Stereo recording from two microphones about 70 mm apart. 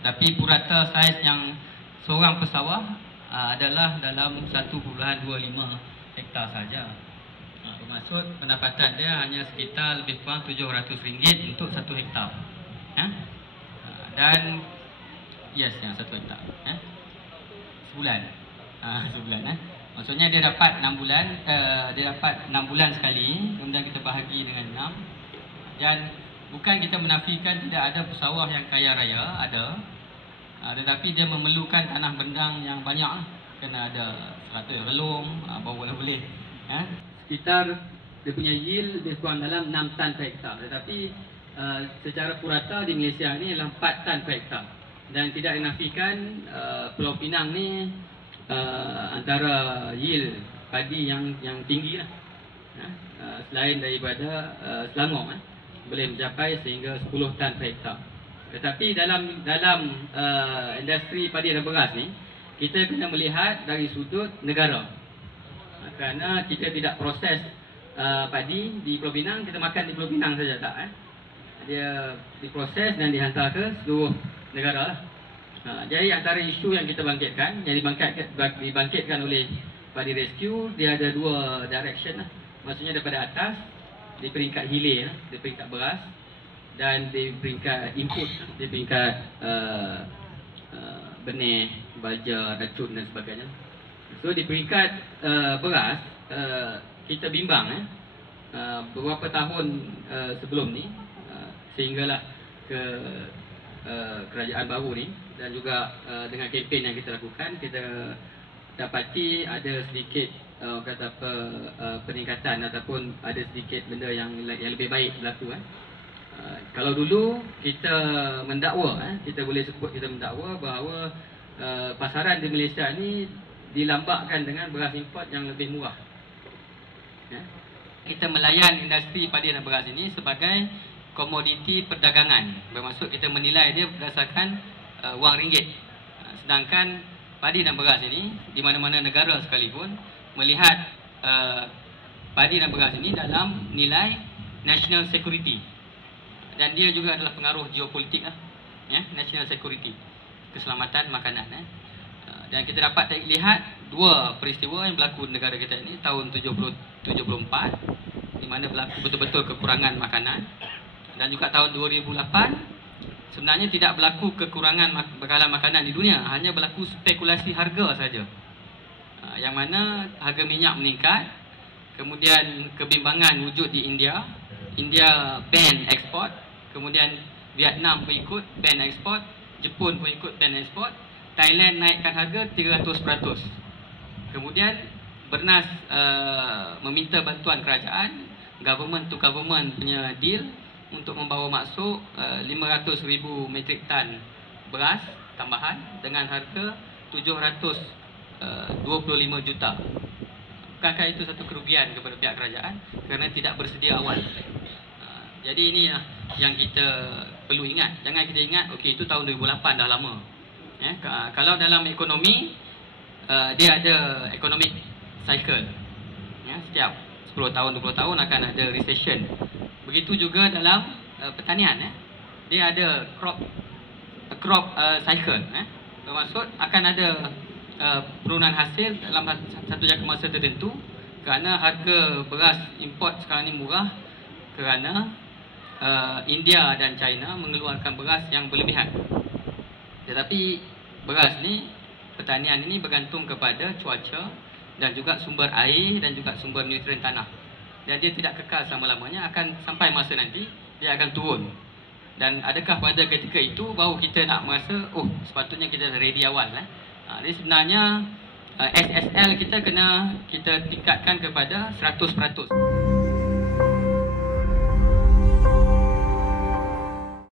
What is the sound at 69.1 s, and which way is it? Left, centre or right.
Speech, right.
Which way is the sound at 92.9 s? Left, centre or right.
Right.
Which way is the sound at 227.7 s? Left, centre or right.
Right.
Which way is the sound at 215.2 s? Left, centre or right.
Right.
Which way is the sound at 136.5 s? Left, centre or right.
Right.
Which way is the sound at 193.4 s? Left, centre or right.
Right.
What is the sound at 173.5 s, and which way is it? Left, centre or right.
A man's voice, right.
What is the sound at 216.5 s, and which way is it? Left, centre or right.
A man's voice, right.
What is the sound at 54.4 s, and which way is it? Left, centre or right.
A man's voice, right.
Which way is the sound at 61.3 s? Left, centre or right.
Right.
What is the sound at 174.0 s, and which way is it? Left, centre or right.
A man's voice, right.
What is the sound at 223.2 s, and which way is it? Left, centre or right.
A man's voice, right.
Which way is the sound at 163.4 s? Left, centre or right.
Right.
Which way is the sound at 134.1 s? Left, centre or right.
Right.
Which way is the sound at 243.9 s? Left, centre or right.
Right.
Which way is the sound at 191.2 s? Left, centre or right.
Right.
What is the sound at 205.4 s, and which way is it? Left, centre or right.
A man's voice, right.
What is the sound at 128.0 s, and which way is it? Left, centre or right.
A man's voice, right.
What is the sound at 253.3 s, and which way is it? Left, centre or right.
Speech, right.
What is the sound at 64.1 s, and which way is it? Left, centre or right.
A man's voice, right.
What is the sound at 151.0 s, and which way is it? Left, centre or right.
A man's voice, right.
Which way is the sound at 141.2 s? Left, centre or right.
Right.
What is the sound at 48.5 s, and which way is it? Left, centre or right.
A man's voice, right.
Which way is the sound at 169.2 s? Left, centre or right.
Right.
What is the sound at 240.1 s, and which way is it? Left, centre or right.
A man's voice, right.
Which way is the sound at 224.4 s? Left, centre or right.
Right.